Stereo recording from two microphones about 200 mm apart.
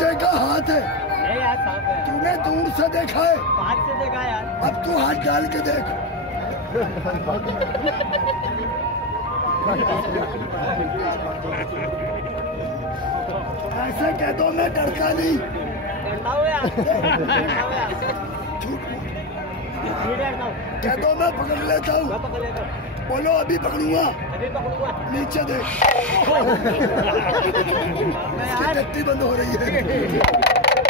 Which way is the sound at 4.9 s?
60° left (ahead or behind).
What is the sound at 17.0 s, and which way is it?
Speech, 60° left (ahead or behind).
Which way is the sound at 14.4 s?
45° left (ahead or behind).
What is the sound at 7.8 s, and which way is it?
Speech, 30° left (ahead or behind).